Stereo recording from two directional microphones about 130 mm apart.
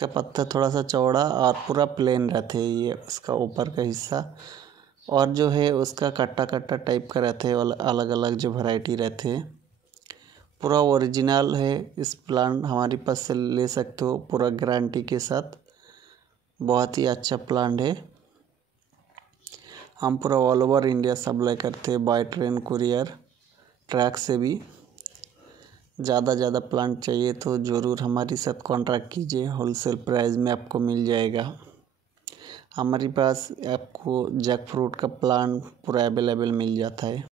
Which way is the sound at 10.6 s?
30° right (ahead or behind).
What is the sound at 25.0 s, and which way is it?
Chewing, 30° right (ahead or behind).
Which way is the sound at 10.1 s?
30° right (ahead or behind).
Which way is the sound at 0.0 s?
30° right (ahead or behind).